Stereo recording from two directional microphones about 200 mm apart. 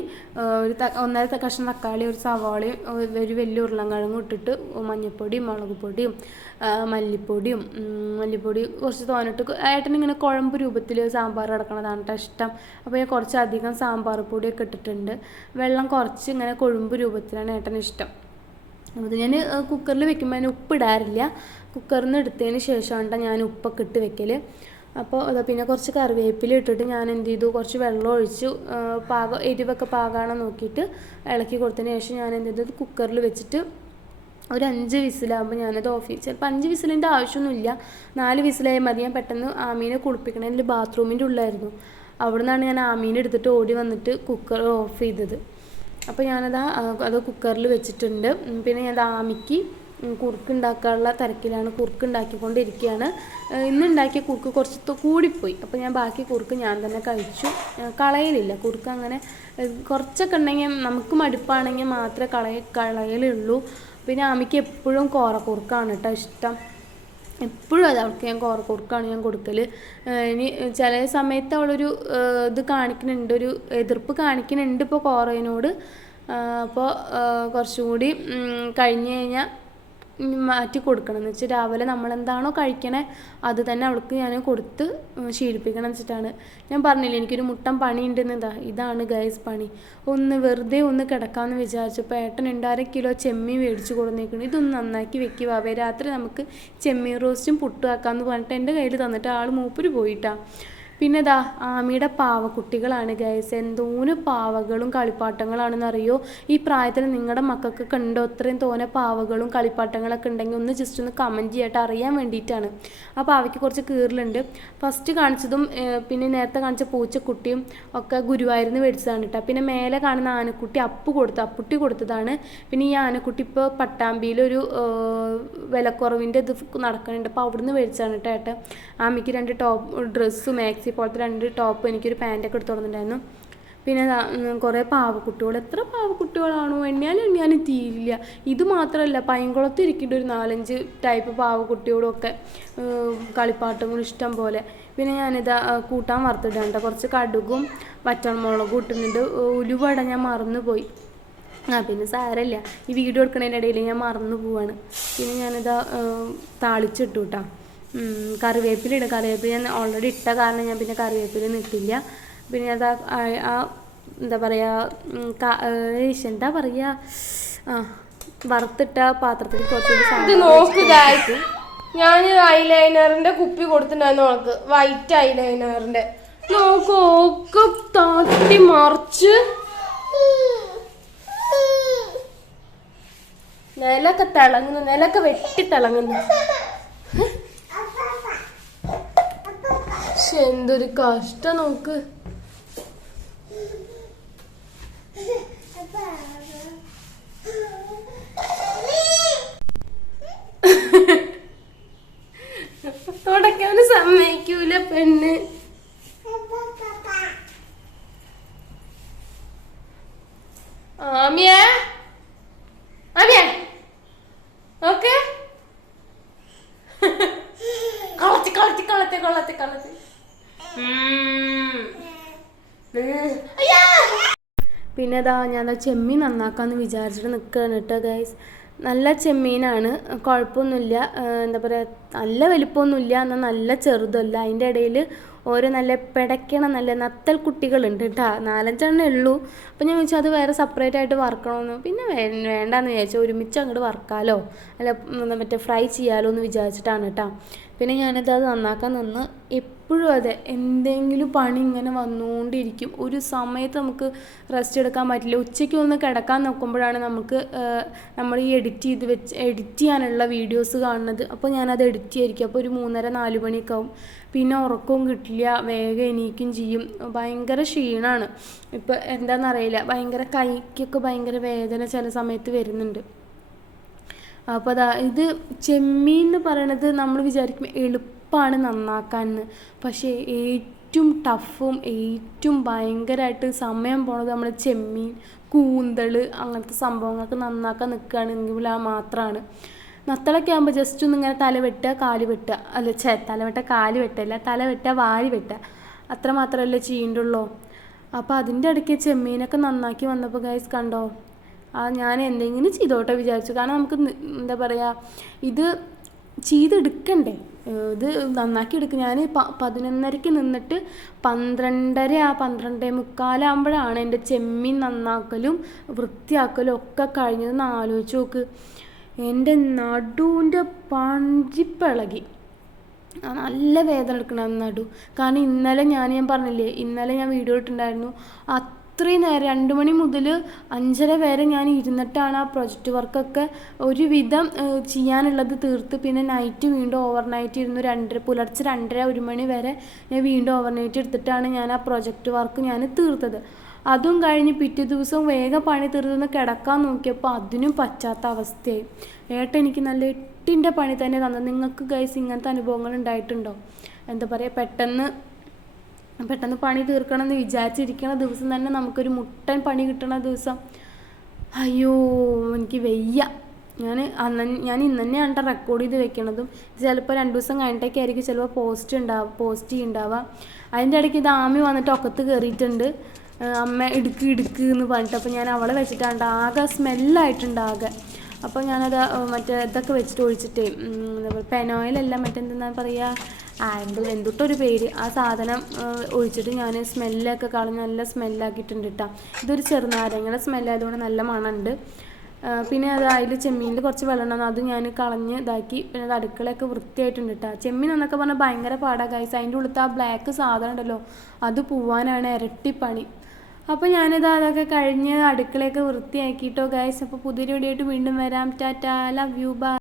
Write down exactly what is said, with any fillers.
ഒരു ഒന്നര കഷ്ണം തക്കാളി, ഒരു സവാളയും ഒരു വലിയ ഉരുളൻകിഴങ്ങും ഇട്ടിട്ട് മഞ്ഞൾപ്പൊടിയും മുളക് പൊടിയും മല്ലിപ്പൊടിയും മല്ലിപ്പൊടി കുറച്ച് തോന്നിട്ട് ഏട്ടന് ഇങ്ങനെ കുഴമ്പ് രൂപത്തിൽ സാമ്പാർ കിടക്കണതാണ് കേട്ടോ ഇഷ്ടം. അപ്പോൾ ഞാൻ കുറച്ചധികം സാമ്പാർ പൊടിയൊക്കെ ഇട്ടിട്ടുണ്ട്. വെള്ളം കുറച്ച് ഇങ്ങനെ കൊഴുമ്പ് രൂപത്തിലാണ് ഏട്ടന് ഇഷ്ടം. അത് ഞാൻ കുക്കറിൽ വെക്കുമ്പോൾ അതിന് ഉപ്പിടാറില്ല. കുക്കറിൽ നിന്ന് എടുത്തതിന് ശേഷമാണ് ഞാൻ ഉപ്പൊക്കെ ഇട്ട് വെക്കൽ. അപ്പോൾ അതാ പിന്നെ കുറച്ച് കറിവേപ്പില ഇട്ടിട്ട് ഞാൻ എന്ത് ചെയ്തു, കുറച്ച് വെള്ളം ഒഴിച്ചു പാകം എരിവൊക്കെ പാകമാണോ നോക്കിയിട്ട് ഇളക്കി കൊടുത്തതിന് ശേഷം ഞാൻ എന്ത് ചെയ്തു, കുക്കറിൽ വെച്ചിട്ട് ഒരു അഞ്ച് വിസിലാകുമ്പോൾ ഞാനത് ഓഫ് ചെയ്യും. ചിലപ്പോൾ അഞ്ച് വിസിലിൻ്റെ ആവശ്യമൊന്നുമില്ല, നാല് വിസിലായാൽ മതി. ഞാൻ പെട്ടെന്ന് ആമീനെ കുളിപ്പിക്കണമെങ്കിൽ ബാത്റൂമിൻ്റെ ഉള്ളിലായിരുന്നു. അവിടെ നിന്നാണ് ഞാൻ ആമീനെ എടുത്തിട്ട് ഓടി വന്നിട്ട് കുക്കർ ഓഫ് ചെയ്തത്. അപ്പോൾ ഞാനത് അത് കുക്കറിൽ വെച്ചിട്ടുണ്ട്. പിന്നെ ഞാൻ ആമിക്ക് കുറുക്കുണ്ടാക്കാനുള്ള തിരക്കിലാണ്, കുറുക്കുണ്ടാക്കിക്കൊണ്ടിരിക്കുകയാണ്. ഇന്ന് ഉണ്ടാക്കിയ കുറുക്ക് കുറച്ച് കൂടിപ്പോയി. അപ്പോൾ ഞാൻ ബാക്കി കുറുക്ക് ഞാൻ തന്നെ കഴിച്ചു. കളയലില്ല കുറുക്ക്, അങ്ങനെ കുറച്ചൊക്കെ ഉണ്ടെങ്കിൽ നമുക്ക് മടുപ്പാണെങ്കിൽ മാത്രമേ കളയ കളയലുള്ളൂ. പിന്നെ ആമിക്ക് എപ്പോഴും കോറ കുറുക്കാണ് കേട്ടോ ഇഷ്ടം. എപ്പോഴും അത് അവൾക്ക് ഞാൻ കോറ കുറുക്കാണ് ഞാൻ കൊടുക്കൽ. ഇനി ചില സമയത്ത് അവളൊരു ഇത് കാണിക്കുന്നുണ്ട്, ഒരു എതിർപ്പ് കാണിക്കുന്നുണ്ട് ഇപ്പോൾ കോറയിനോട്. അപ്പോൾ കുറച്ചും കൂടി കഴിഞ്ഞ് കഴിഞ്ഞാൽ മാറ്റി കൊടുക്കണം എന്ന് വെച്ചാൽ രാവിലെ നമ്മളെന്താണോ കഴിക്കണേ അത് തന്നെ അവൾക്ക് ഞാൻ കൊടുത്ത് ശീലിപ്പിക്കണം എന്ന് വെച്ചിട്ടാണ്. ഞാൻ പറഞ്ഞില്ലേ എനിക്കൊരു മുട്ടം പണി ഉണ്ടെന്ന്. ഇതാ ഇതാണ് ഗൈസ് പണി. ഒന്ന് വെറുതെ ഒന്ന് കിടക്കാമെന്ന് വിചാരിച്ചപ്പോൾ ഏട്ടൻ രണ്ടര കിലോ ചെമ്മീൻ മേടിച്ച് കൊടുന്നേക്കണം. ഇതൊന്ന് നന്നാക്കി വെക്കുക, രാത്രി നമുക്ക് ചെമ്മീൻ റോസ്റ്റും പുട്ടും ആക്കാമെന്ന് പറഞ്ഞിട്ട് എൻ്റെ കയ്യിൽ തന്നിട്ട് ആൾ മൂപ്പര് പോയിട്ടാ. പിന്നെ ഇതാ ആമിയുടെ പാവക്കുട്ടികളാണ് ഗൈസ്. എന്തോരം പാവകളും കളിപ്പാട്ടങ്ങളാണെന്നറിയോ. ഈ പ്രായത്തിൽ നിങ്ങളുടെ മക്കൾക്കൊക്കെ ഉണ്ടോ അത്രയും തോനെ പാവകളും കളിപ്പാട്ടങ്ങളൊക്കെ ഉണ്ടെങ്കിൽ ഒന്ന് ജസ്റ്റ് ഒന്ന് കമൻറ്റ് ചെയ്തിട്ട് അറിയാൻ വേണ്ടിയിട്ടാണ്. ആ പാവയ്ക്ക് കുറച്ച് കീറലുണ്ട്. ഫസ്റ്റ് കാണിച്ചതും പിന്നെ നേരത്തെ കാണിച്ച പൂച്ചക്കുട്ടിയും ഒക്കെ ഗുരുവായൂരിന്ന് മേടിച്ചതാണ് കേട്ടോ. പിന്നെ മേലെ കാണുന്ന ആനക്കുട്ടി അപ്പു കൊടുത്ത അപ്പുട്ടി കൊടുത്തതാണ്. പിന്നെ ഈ ആനക്കുട്ടി ഇപ്പോൾ പട്ടാമ്പിയിലൊരു വിലക്കുറവിൻ്റെ ഇത് നടക്കുന്നുണ്ട്, അപ്പോൾ അവിടുന്ന് മേടിച്ചതാണ് കേട്ടോ ഏട്ടൻ. ആമിക്ക് രണ്ട് ടോപ്പ് ഡ്രസ്സ് മാക്സി പോലത്തെ രണ്ട് ടോപ്പ് എനിക്കൊരു പാൻറ്റൊക്കെ എടുത്ത് കൊടുത്തിട്ടുണ്ടായിരുന്നു. പിന്നെ കുറേ പാവക്കുട്ടികൾ, എത്ര പാവക്കുട്ടികളാണോ എണ്ണിയാലും എണ്ണിയാലും തീരില്ല. ഇത് മാത്രമല്ല പൈങ്കുളത്ത് ഇരിക്കേണ്ട ഒരു നാലഞ്ച് ടൈപ്പ് പാവക്കുട്ടികളൊക്കെ കളിപ്പാട്ടങ്ങളും ഇഷ്ടം പോലെ. പിന്നെ ഞാനിതാ കൂട്ടാൻ വറുത്തിട്ടുണ്ട്. കുറച്ച് കടുകും വറ്റൽമുളകും ഇട്ടുന്നുണ്ട്. ഉലുവട ഞാൻ മറന്നു പോയി. ആ പിന്നെ സാരമില്ല, ഈ വീഡിയോ എടുക്കുന്നതിൻ്റെ ഇടയിൽ ഞാൻ മറന്നു പോവാണ്. പിന്നെ ഞാനിതാ താളിച്ചിട്ടു കേട്ടോ. കറിവേപ്പില ഇടും. കറിവേപ്പില ഞാൻ ഓൾറെഡി ഇട്ട കാരണം ഞാൻ പിന്നെ കറിവേപ്പില ഇട്ടില്ല. പിന്നെ അത് ആ എന്താ പറയുക എന്താ പറയുക ആ വറുത്തിട്ട പാത്രത്തിൽ കുറച്ചുകൂടി ഞാൻ ഐലൈനറിന്റെ കുപ്പി കൊടുത്തിട്ടുണ്ടായിരുന്നു അവൾക്ക്, വൈറ്റ് ഐലൈനറിന്റെ. നോക്ക് ഒക്കെ താട്ടി മറിച്ച് നിലൊക്കെ തിളങ്ങുന്നു, നിലൊക്കെ വെട്ടി തിളങ്ങുന്നു. എന്തൊരു കഷ്ടം നോക്ക്. തുടക്കാനും സമ്മതിക്കൂല പെണ്ണ്. ആമിയ ആമിയ ഓക്കെ കളത്തി കളത്തി കളത്തി കളത്തി കളത്തി പിന്നെ അതാ ഞാൻ ചെമ്മീൻ നന്നാക്കാമെന്ന് വിചാരിച്ചിട്ട് നിൽക്കുകയാണ് കേട്ടോ ഗൈസ്. നല്ല ചെമ്മീനാണ്, കുഴപ്പമൊന്നുമില്ല. എന്താ പറയുക, നല്ല വലിപ്പമൊന്നുമില്ല, എന്നാൽ നല്ല ചെറുതല്ല. അതിൻ്റെ ഇടയിൽ ഓരോ നല്ല പിടയ്ക്കണ നല്ല നത്തൽ കുട്ടികളുണ്ട് കേട്ടോ, നാലഞ്ചെണ്ണേ ഉള്ളൂ. അപ്പോൾ ഞാൻ വിചാരിച്ചു അത് വേറെ സെപ്പറേറ്റ് ആയിട്ട് വറുക്കണമെന്ന്. പിന്നെ വേണ്ടാന്ന് വിചാരിച്ചു, ഒരുമിച്ച് അങ്ങോട്ട് വറുക്കാലോ അല്ല മറ്റേ ഫ്രൈ ചെയ്യാലോ എന്ന് വിചാരിച്ചിട്ടാണ് കേട്ടോ. പിന്നെ ഞാനത് അത് നന്നാക്കാൻ നിന്ന്. എപ്പോഴും അതെ, എന്തെങ്കിലും പണി ഇങ്ങനെ വന്നുകൊണ്ടിരിക്കും. ഒരു സമയത്ത് നമുക്ക് റെസ്റ്റ് എടുക്കാൻ പറ്റില്ല. ഉച്ചയ്ക്ക് ഒന്ന് കിടക്കാൻ നോക്കുമ്പോഴാണ് നമുക്ക് നമ്മൾ ഈ എഡിറ്റ് ചെയ്ത് വെച്ച് എഡിറ്റ് ചെയ്യാനുള്ള വീഡിയോസ് കാണുന്നത്. അപ്പോൾ ഞാനത് എഡിറ്റ് ചെയ്യായിരിക്കും. അപ്പോൾ ഒരു മൂന്നര നാല് മണിയൊക്കെ ആവും. പിന്നെ ഉറക്കവും കിട്ടില്ല, വേഗം എണീക്കും ചെയ്യും. ഭയങ്കര ക്ഷീണമാണ്. ഇപ്പം എന്താണെന്നറിയില്ല, ഭയങ്കര കൈക്കൊക്കെ ഭയങ്കര വേദന ചില സമയത്ത് വരുന്നുണ്ട്. അപ്പോൾ അതാ ഇത് ചെമ്മീൻ എന്ന് പറയണത് നമ്മൾ വിചാരിക്കും എളുപ്പമാണ് നന്നാക്കാമെന്ന്. പക്ഷേ ഏറ്റവും ടഫും ഏറ്റവും ഭയങ്കരമായിട്ട് സമയം പോണത് നമ്മൾ ചെമ്മീൻ, കൂന്തൾ അങ്ങനത്തെ സംഭവങ്ങൾക്ക് നന്നാക്കാൻ നിൽക്കുകയാണെങ്കിൽ ആ മാത്രമാണ്. നത്തളൊക്കെ ആകുമ്പോൾ ജസ്റ്റ് ഒന്ന് ഇങ്ങനെ തല വെട്ടുക കാല് വെട്ടുക, അല്ല ചേ തല വെട്ടുക കാല് വെട്ടല്ല തല വെട്ടുക വാരി വെട്ടുക, അത്ര മാത്രമല്ലേ ചെയ്യണ്ടുള്ളൂ. അപ്പോൾ അതിൻ്റെ ഇടയ്ക്ക് ചെമ്മീനൊക്കെ നന്നാക്കി വന്നപ്പോൾ ഗൈസ് കണ്ടോ, ആ ഞാൻ എന്തെങ്കിലും ചെയ്തോട്ടെ വിചാരിച്ചു. കാരണം നമുക്ക് എന്താ പറയുക, ഇത് ചെയ്തെടുക്കണ്ടേ, ഇത് നന്നാക്കി എടുക്കും. ഞാൻ പ പതിനൊന്നരയ്ക്ക് നിന്നിട്ട് പന്ത്രണ്ടര ആ പന്ത്രണ്ടേ മുക്കാലാകുമ്പോഴാണ് എൻ്റെ ചെമ്മീൻ നന്നാക്കലും വൃത്തിയാക്കലും ഒക്കെ കഴിഞ്ഞതെന്ന് ആലോചിച്ച് നോക്ക്. എൻ്റെ നടുവിൻ്റെ പഞ്ചിപ്പിളകി, നല്ല വേദന എടുക്കണം നടു. കാരണം ഇന്നലെ ഞാൻ ഞാൻ പറഞ്ഞില്ലേ ഇന്നലെ ഞാൻ വീഡിയോ ഇട്ടിട്ടുണ്ടായിരുന്നു, അത്രയും നേരം രണ്ട് മണി മുതൽ അഞ്ചര വരെ ഞാൻ ഇരുന്നിട്ടാണ് ആ പ്രൊജക്റ്റ് വർക്കൊക്കെ ഒരുവിധം ചെയ്യാനുള്ളത് തീർത്ത്. പിന്നെ നൈറ്റ് വീണ്ടും ഓവർനൈറ്റ് ഇരുന്നു, രണ്ടര പുലർച്ചെ രണ്ടര ഒരു മണി വരെ ഞാൻ വീണ്ടും ഓവർനൈറ്റ് എടുത്തിട്ടാണ് ഞാൻ ആ പ്രൊജക്റ്റ് വർക്ക് ഞാൻ തീർത്തത്. അതും കഴിഞ്ഞ് പിറ്റേ ദിവസം വേഗം പണി തീർത്തുനിന്ന് കിടക്കാൻ നോക്കിയപ്പോൾ അതിനും പറ്റാത്ത അവസ്ഥയായി. ഏട്ടൻ എനിക്ക് നല്ല എട്ടിൻ്റെ പണി തന്നെ തന്നത്. നിങ്ങൾക്ക് ഗൈസ് ഇങ്ങനത്തെ അനുഭവങ്ങൾ ഉണ്ടായിട്ടുണ്ടോ? എന്താ പറയുക, പെട്ടെന്ന് പെട്ടെന്ന് പണി തീർക്കണം എന്ന് വിചാരിച്ചിരിക്കുന്ന ദിവസം തന്നെ നമുക്കൊരു മുട്ടൻ പണി കിട്ടണ ദിവസം, അയ്യോ എനിക്ക് വയ്യ. ഞാൻ അന്ന് ഞാൻ ഇന്ന് തന്നെയാണ് കേട്ടോ റെക്കോർഡ് ചെയ്ത് വെക്കണതും. ചിലപ്പോൾ രണ്ട് ദിവസം കഴിഞ്ഞിട്ടൊക്കെ ആയിരിക്കും ചിലപ്പോൾ പോസ്റ്റ് ഉണ്ടാവുക പോസ്റ്റ് ചെയ്യുന്നുണ്ടാവുക. അതിൻ്റെ ഇടയ്ക്ക് ഇത് ആമി വന്നിട്ട് ഒക്കത്ത് കയറിയിട്ടുണ്ട്, അമ്മ ഇടുക്ക് ഇടുക്ക് എന്ന് പറഞ്ഞിട്ട്. അപ്പോൾ ഞാൻ അവളെ വെച്ചിട്ടാണ്ട് ആകെ സ്മെല്ലായിട്ടുണ്ട് ആകെ. അപ്പോൾ ഞാനത് മറ്റേ ഇതൊക്കെ വെച്ചിട്ട് ഒഴിച്ചിട്ടേ എന്താ പറയുക പെനോയിലെല്ലാം മറ്റെന്താ പറയുക ആൻഡ് എന്തൊട്ടൊരു പേര്, ആ സാധനം ഒഴിച്ചിട്ട് ഞാൻ സ്മെല്ലൊക്കെ കളഞ്ഞ് നല്ല സ്മെല്ലാക്കിയിട്ടുണ്ട് കേട്ടോ. ഇതൊരു ചെറുനാരങ്ങയുടെ സ്മെല്ലായതുകൊണ്ട് നല്ല മണമുണ്ട്. പിന്നെ അത് അതിൽ ചെമ്മീനിൽ കുറച്ച് വെള്ളം ഉണ്ടാകും, അത് ഞാൻ കളഞ്ഞ് ഇതാക്കി. പിന്നെ അത് അടുക്കളയൊക്കെ വൃത്തിയായിട്ടുണ്ട് കേട്ടോ. ചെമ്മീൻ എന്നൊക്കെ പറഞ്ഞാൽ ഭയങ്കര പാടാ ഗൈസ്. അതിൻ്റെ ഉള്ളിലത്തെ ആ ബ്ലാക്ക് സാധനം ഉണ്ടല്ലോ അത് പോവാനാണ് ഇരട്ടിപ്പണി. അപ്പോൾ ഞാനിത് അതൊക്കെ കഴിഞ്ഞ് അടുക്കളയൊക്കെ വൃത്തിയാക്കിയിട്ടോ ഗൈസ്. അപ്പോൾ പുതിയൊരു വീഡിയോ ആയിട്ട് വീണ്ടും വരാം. Tata, love you, by.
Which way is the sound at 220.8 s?
20° left (ahead or behind).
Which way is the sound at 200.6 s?
15° right (ahead or behind).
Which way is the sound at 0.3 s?
10° right (ahead or behind).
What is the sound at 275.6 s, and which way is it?
A woman's voice, 25° right (ahead or behind).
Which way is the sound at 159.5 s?
10° right (ahead or behind).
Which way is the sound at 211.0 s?
20° left (ahead or behind).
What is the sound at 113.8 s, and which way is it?
A woman's voice, 5° right (ahead or behind).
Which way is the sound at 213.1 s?
15° left (ahead or behind).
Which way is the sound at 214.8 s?
15° left (ahead or behind).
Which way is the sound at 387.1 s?
10° right (ahead or behind).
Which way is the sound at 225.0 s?
10° right (ahead or behind).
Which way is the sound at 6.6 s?
15° right (ahead or behind).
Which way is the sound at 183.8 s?
20° left (ahead or behind).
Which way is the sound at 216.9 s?
20° left (ahead or behind).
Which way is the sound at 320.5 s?
15° right (ahead or behind).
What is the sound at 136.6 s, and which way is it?
A woman's voice, 5° right (ahead or behind).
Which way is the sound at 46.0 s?
10° right (ahead or behind).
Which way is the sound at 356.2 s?
10° right (ahead or behind).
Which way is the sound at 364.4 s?
5° right (ahead or behind).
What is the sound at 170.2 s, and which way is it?
A child's voice, 5° left (ahead or behind).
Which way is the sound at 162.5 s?
10° right (ahead or behind).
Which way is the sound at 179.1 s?
30° left (ahead or behind).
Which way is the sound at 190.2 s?
15° left (ahead or behind).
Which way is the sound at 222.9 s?
20° left (ahead or behind).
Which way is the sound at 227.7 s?
10° right (ahead or behind).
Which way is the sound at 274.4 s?
10° right (ahead or behind).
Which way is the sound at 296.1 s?
10° right (ahead or behind).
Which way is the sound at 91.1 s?
5° right (ahead or behind).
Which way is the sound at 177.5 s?
5° left (ahead or behind).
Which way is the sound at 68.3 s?
5° right (ahead or behind).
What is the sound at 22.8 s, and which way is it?
A woman's voice, 10° right (ahead or behind).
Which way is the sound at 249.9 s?
10° right (ahead or behind).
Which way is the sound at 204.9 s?
Centre (ahead or behind).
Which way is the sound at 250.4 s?
10° right (ahead or behind).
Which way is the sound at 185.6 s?
5° left (ahead or behind).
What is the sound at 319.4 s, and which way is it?
Speech, 25° right (ahead or behind).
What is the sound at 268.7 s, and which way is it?
A woman's voice, 20° right (ahead or behind).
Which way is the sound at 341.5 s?
10° right (ahead or behind).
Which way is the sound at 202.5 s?
15° right (ahead or behind).